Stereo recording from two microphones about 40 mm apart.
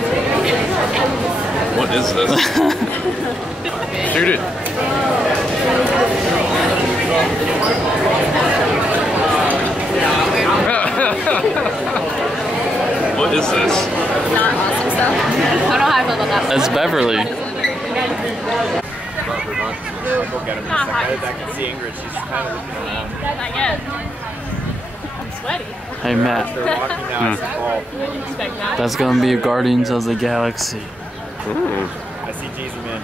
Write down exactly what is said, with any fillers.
What is this? Shoot it. What is this? Not awesome stuff. I don't know how I feel about that. That's Beverly. I'll go get him in a second. I can see Ingrid. She's kind of looking around. Not yet. I'm sweaty. Hey, Matt. They're walking down the hall. That's going to be Guardians of the Galaxy. Ooh. I see Jeezy Man.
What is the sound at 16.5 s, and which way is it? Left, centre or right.
Speech, centre.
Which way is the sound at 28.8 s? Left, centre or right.
Centre.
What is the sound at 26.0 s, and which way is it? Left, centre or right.
Speech, centre.